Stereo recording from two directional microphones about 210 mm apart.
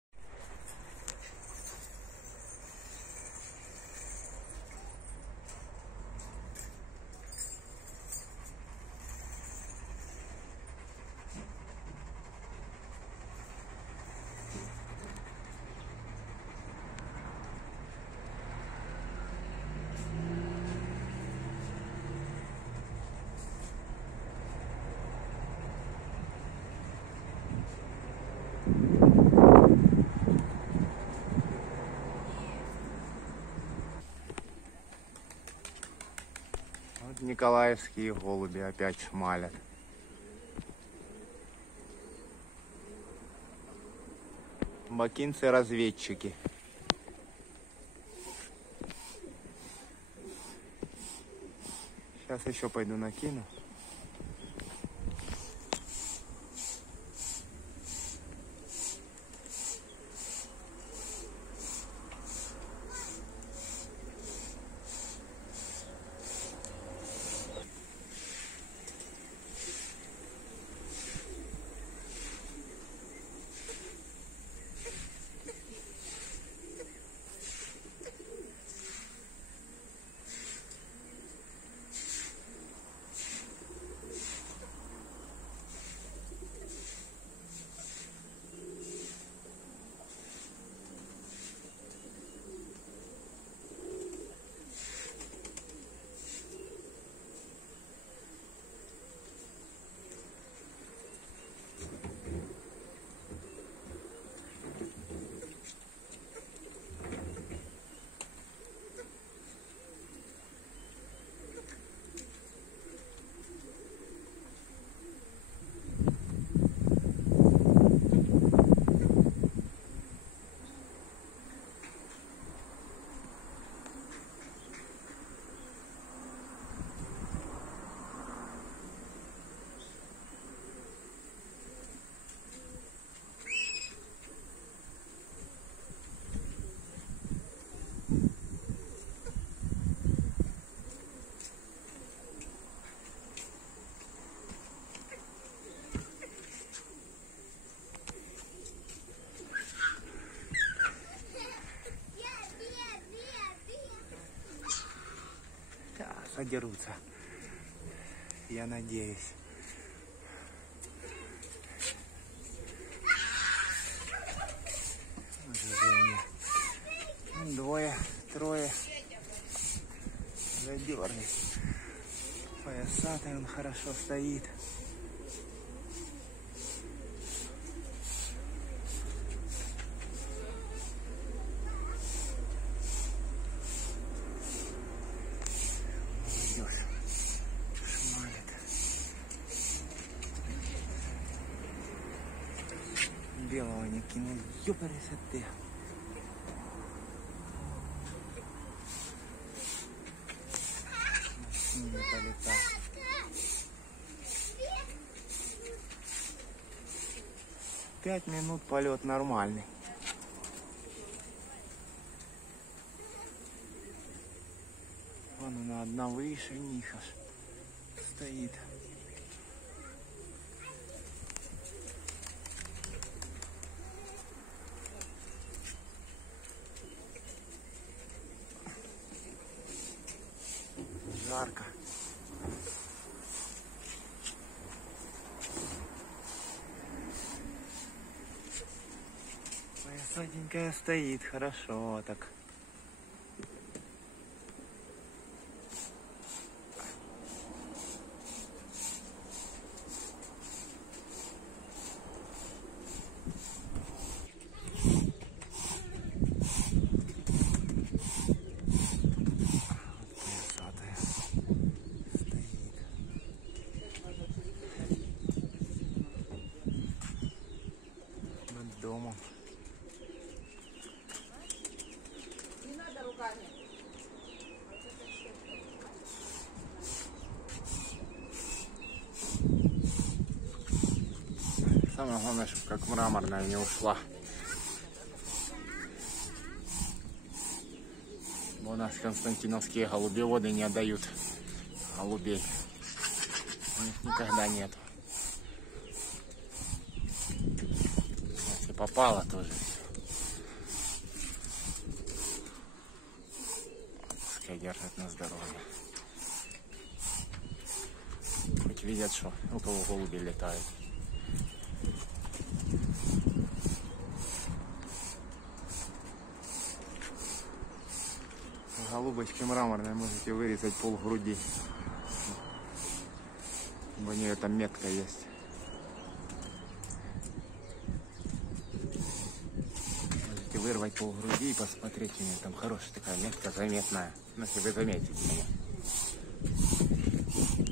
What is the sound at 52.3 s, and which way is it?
Speech, centre (ahead or behind).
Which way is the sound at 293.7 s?
Centre (ahead or behind).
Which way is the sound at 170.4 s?
45° left (ahead or behind).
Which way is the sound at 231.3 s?
10° left (ahead or behind).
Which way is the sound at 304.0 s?
Centre (ahead or behind).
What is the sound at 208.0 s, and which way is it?
Speech, centre (ahead or behind).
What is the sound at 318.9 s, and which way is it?
Speech, centre (ahead or behind).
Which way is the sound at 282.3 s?
Centre (ahead or behind).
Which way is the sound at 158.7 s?
10° left (ahead or behind).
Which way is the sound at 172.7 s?
Centre (ahead or behind).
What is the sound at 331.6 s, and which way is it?
Speech, centre (ahead or behind).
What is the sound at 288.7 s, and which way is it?
Speech, centre (ahead or behind).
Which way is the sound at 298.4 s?
Centre (ahead or behind).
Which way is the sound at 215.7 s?
Centre (ahead or behind).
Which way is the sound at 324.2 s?
Centre (ahead or behind).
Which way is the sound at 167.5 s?
10° left (ahead or behind).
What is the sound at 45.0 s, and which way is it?
Speech, centre (ahead or behind).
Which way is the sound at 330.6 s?
Centre (ahead or behind).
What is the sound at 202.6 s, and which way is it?
Children playing, 50° left (ahead or behind).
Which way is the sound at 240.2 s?
Centre (ahead or behind).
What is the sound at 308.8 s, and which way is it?
Speech, centre (ahead or behind).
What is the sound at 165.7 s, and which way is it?
Children playing, 45° left (ahead or behind).